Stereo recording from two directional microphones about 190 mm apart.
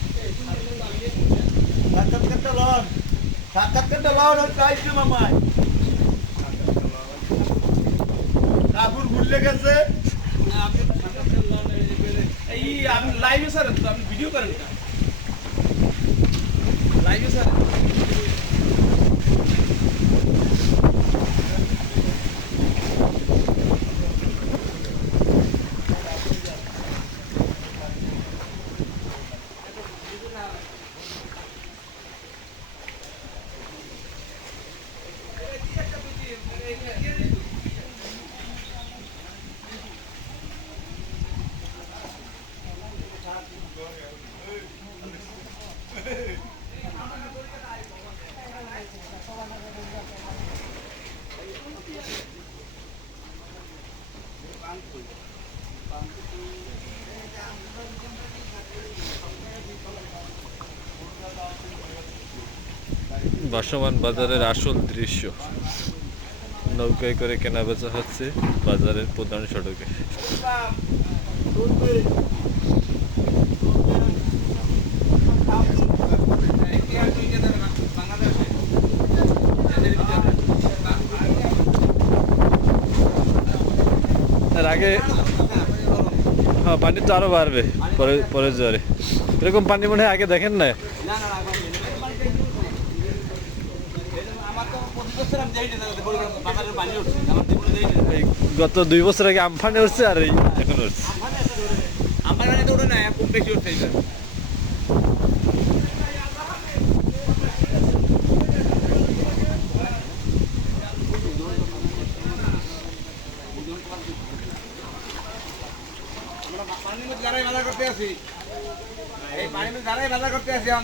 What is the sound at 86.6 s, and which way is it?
Speech, 15° left (ahead or behind).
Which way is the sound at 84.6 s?
15° left (ahead or behind).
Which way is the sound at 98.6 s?
20° left (ahead or behind).